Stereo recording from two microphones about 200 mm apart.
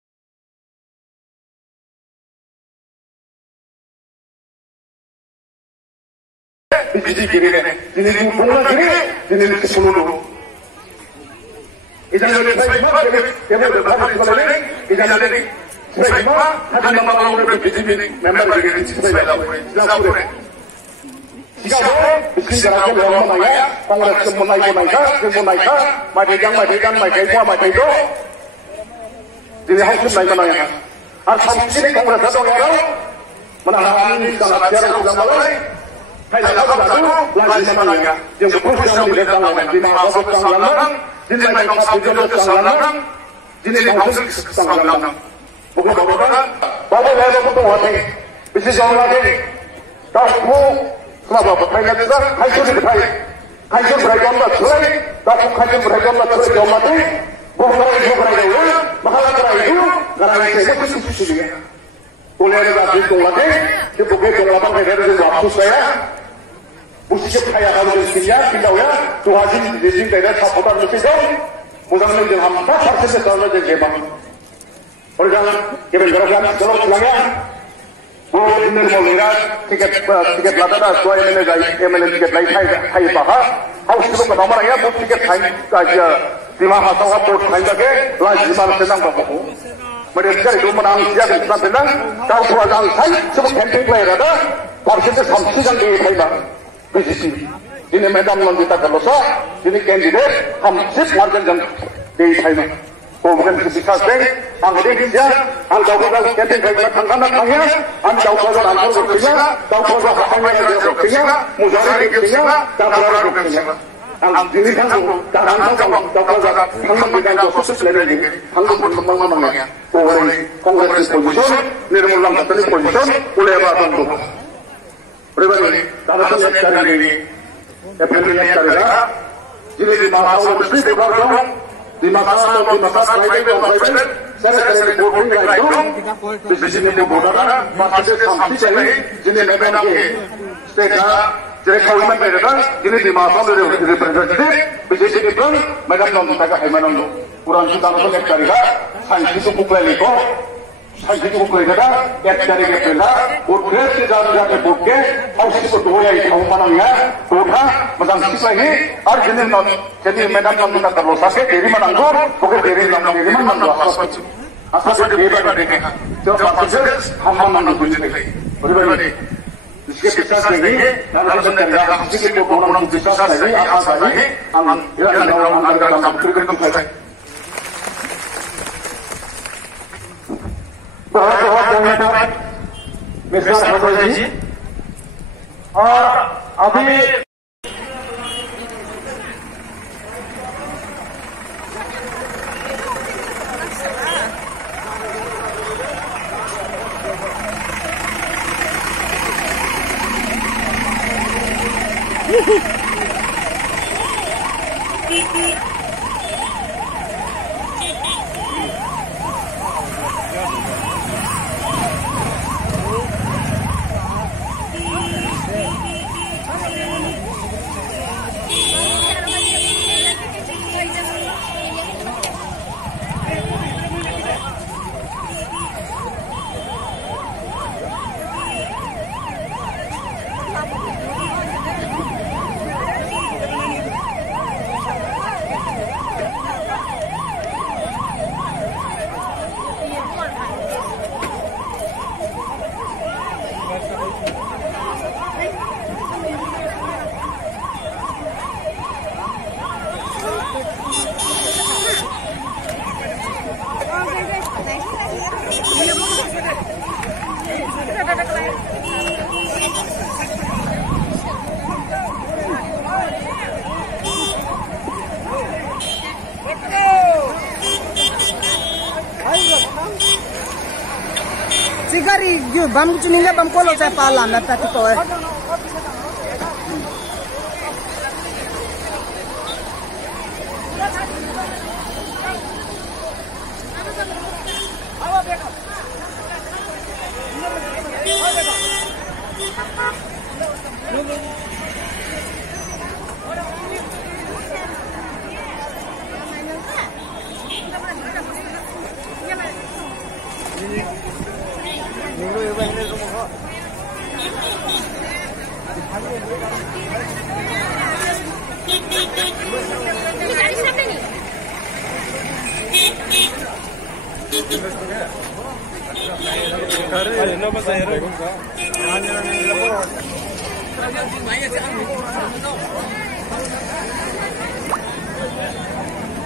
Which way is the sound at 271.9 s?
15° left (ahead or behind).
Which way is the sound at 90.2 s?
15° right (ahead or behind).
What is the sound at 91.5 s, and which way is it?
A man's voice, centre (ahead or behind).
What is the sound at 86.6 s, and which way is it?
A man's voice, 15° right (ahead or behind).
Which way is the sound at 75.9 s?
35° left (ahead or behind).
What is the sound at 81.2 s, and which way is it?
A man's voice, 15° left (ahead or behind).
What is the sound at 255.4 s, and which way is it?
Car alarm, 15° left (ahead or behind).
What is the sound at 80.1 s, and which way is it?
A man's voice, 20° left (ahead or behind).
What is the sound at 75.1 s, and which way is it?
A man's voice, 50° left (ahead or behind).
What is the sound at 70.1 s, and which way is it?
A man's voice, 35° left (ahead or behind).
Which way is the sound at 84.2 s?
Centre (ahead or behind).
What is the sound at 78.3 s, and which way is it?
A man's voice, 35° left (ahead or behind).